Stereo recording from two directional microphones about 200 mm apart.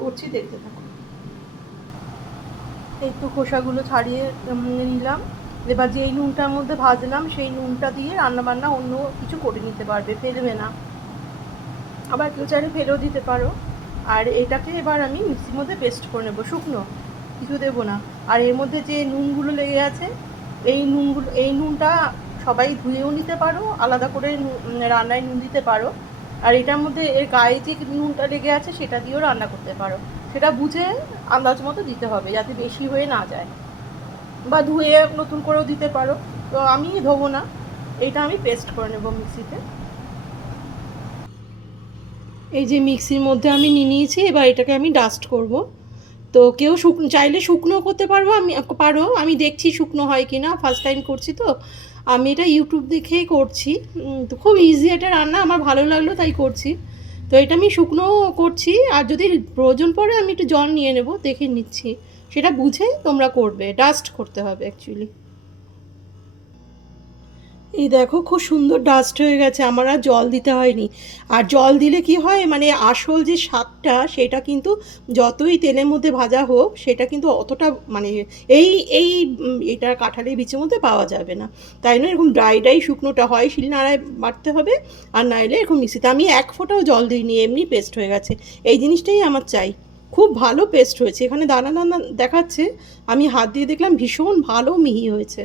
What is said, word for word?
করছি, দেখতে থাকুন। এই তো খোসাগুলো ছাড়িয়ে নিলাম। এবার যেই নুনটার মধ্যে ভাজলাম সেই নুনটা দিয়ে রান্নাবান্না অন্য কিছু করে নিতে পারবে, ফেলবে না। আবার কেউ চাইলে ফেলেও দিতে পারো। আর এটাকে এবার আমি মিক্সির মধ্যে পেস্ট করে নেবো, শুকনো, কিছু দেবো না। আর এর মধ্যে যে নুনগুলো লেগে আছে, এই নুনগুলো এই নুনটা সবাই ধুয়েও নিতে পারো, আলাদা করে রান্নায় নুন দিতে পারো। আর এটার মধ্যে এর গায়ে যে নুনটা লেগে আছে সেটা দিয়েও রান্না করতে পারো। সেটা বুঝে আন্দাজ মতো দিতে হবে, যাতে বেশি হয়ে না যায়। বা ধুয়ে নতুন করেও দিতে পারো, তো আমি ধোবো না। এইটা আমি পেস্ট করে নেব মিক্সিতে। এই যে মিক্সির মধ্যে আমি নিয়ে নিয়েছি, এবার এটাকে আমি ডাস্ট করব। তো কেউ শুকনো চাইলে শুকনো করতে পারবো, আমি পারো। আমি দেখছি শুকনো হয় কি না, ফার্স্ট টাইম করছি তো। আমি এটা ইউটিউব দেখেই করছি, তো খুব ইজি এটা রান্না, আমার ভালো লাগলো তাই করছি। তো এটা আমি শুকনো করছি, আর যদি প্রয়োজন পড়ে আমি একটু জল নিয়ে নেব, দেখে নিচ্ছি। সেটা বুঝে তোমরা করবে, ডাস্ট করতে হবে অ্যাকচুয়ালি। এই দেখো খুব সুন্দর ডাস্ট হয়ে গেছে, আমার আর জল দিতে হয়নি। আর জল দিলে কি হয়, মানে আসল যে স্বাদটা সেটা কিন্তু যতই তেলের মধ্যে ভাজা হোক সেটা কিন্তু অতটা মানে এই এই এটা কাঁঠালের বীজের মধ্যে পাওয়া যাবে না। তাই না এরকম ড্রাই ড্রাই শুকনোটা হয় শিলনোড়ায় বাটতে হবে, আর নাইলে এরকম মিক্সিতে। আমি এক ফোঁটাও জল দিইনি, এমনি পেস্ট হয়ে গেছে। এই জিনিসটাই আমার চাই, খুব ভালো পেস্ট হয়েছে। এখানে দানা দানা দেখাচ্ছে, আমি হাত দিয়ে দেখলাম ভীষণ ভালো মিহি হয়েছে।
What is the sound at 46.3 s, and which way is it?
Speech, 35° right (ahead or behind).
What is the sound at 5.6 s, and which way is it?
A woman's voice, 15° right (ahead or behind).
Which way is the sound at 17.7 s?
15° right (ahead or behind).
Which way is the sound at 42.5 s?
40° right (ahead or behind).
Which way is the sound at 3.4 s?
15° right (ahead or behind).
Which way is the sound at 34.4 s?
20° right (ahead or behind).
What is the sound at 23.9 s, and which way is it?
A woman's voice, 15° right (ahead or behind).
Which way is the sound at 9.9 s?
15° right (ahead or behind).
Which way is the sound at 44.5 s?
35° right (ahead or behind).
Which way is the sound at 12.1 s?
15° right (ahead or behind).